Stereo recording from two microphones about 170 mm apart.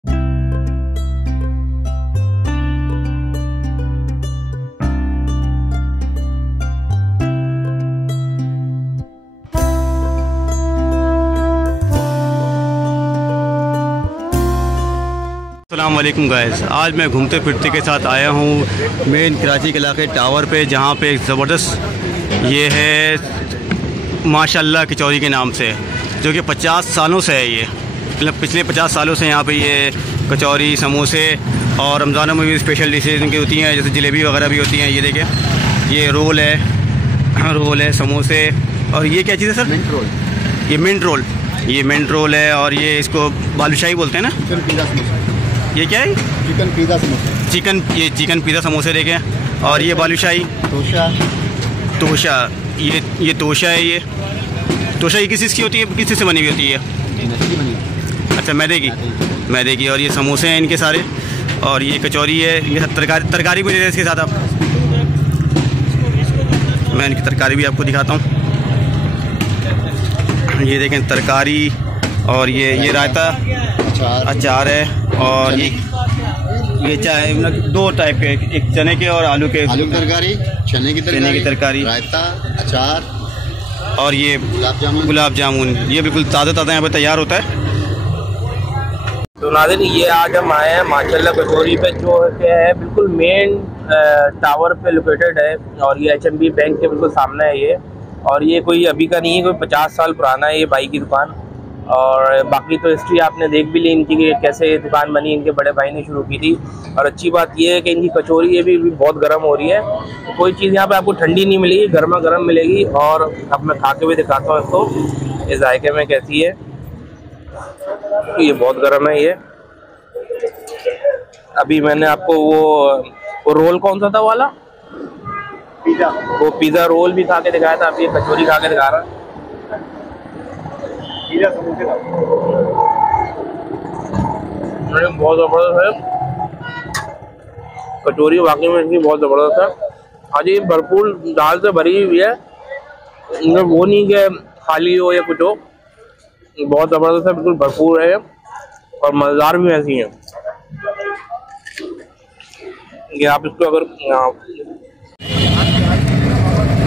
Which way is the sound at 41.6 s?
5° left (ahead or behind).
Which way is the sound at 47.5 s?
Centre (ahead or behind).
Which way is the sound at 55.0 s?
5° left (ahead or behind).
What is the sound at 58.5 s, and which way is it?
Speech, 5° left (ahead or behind).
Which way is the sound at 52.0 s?
10° left (ahead or behind).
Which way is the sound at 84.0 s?
Centre (ahead or behind).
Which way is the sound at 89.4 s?
Centre (ahead or behind).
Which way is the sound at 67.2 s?
Centre (ahead or behind).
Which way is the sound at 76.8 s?
10° right (ahead or behind).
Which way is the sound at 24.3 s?
5° left (ahead or behind).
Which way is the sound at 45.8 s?
5° left (ahead or behind).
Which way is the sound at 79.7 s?
60° left (ahead or behind).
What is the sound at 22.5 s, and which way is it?
Speech, centre (ahead or behind).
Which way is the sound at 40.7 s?
10° left (ahead or behind).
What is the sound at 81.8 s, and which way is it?
Speech, 65° left (ahead or behind).